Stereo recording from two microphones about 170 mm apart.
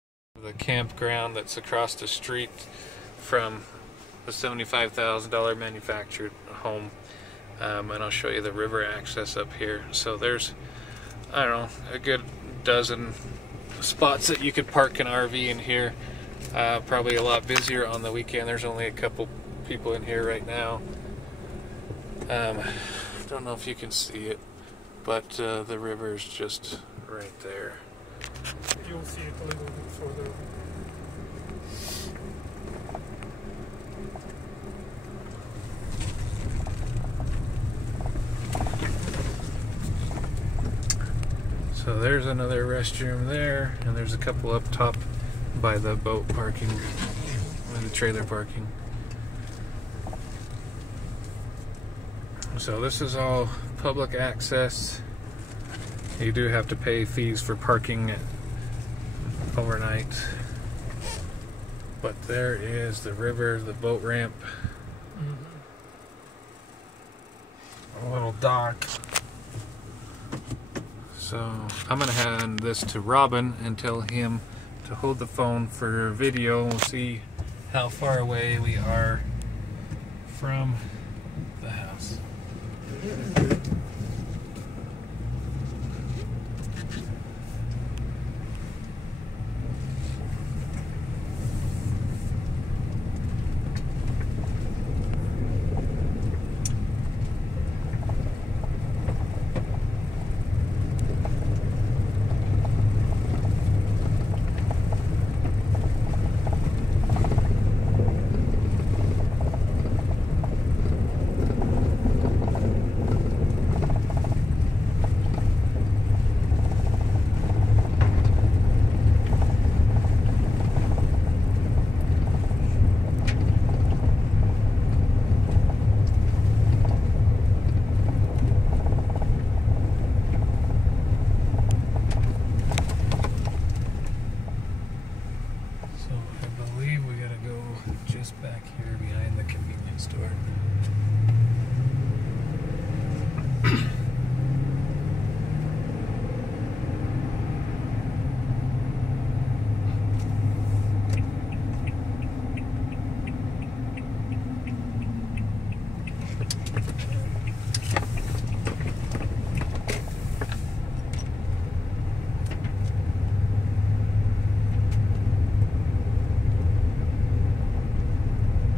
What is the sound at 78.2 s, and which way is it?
Speech, 25° right (ahead or behind).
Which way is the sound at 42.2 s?
10° right (ahead or behind).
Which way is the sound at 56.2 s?
10° right (ahead or behind).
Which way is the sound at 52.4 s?
15° right (ahead or behind).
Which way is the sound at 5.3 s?
10° right (ahead or behind).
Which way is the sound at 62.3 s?
10° right (ahead or behind).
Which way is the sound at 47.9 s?
10° right (ahead or behind).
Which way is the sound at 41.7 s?
10° right (ahead or behind).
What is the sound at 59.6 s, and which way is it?
Speech, 15° right (ahead or behind).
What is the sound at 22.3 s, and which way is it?
A man's voice, centre (ahead or behind).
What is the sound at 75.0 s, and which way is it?
Speech, 15° right (ahead or behind).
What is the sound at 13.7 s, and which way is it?
Speech, 15° left (ahead or behind).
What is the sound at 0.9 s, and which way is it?
Speech, 10° left (ahead or behind).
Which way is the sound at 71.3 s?
10° left (ahead or behind).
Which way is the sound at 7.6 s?
5° right (ahead or behind).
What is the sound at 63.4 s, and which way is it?
Speech, 10° right (ahead or behind).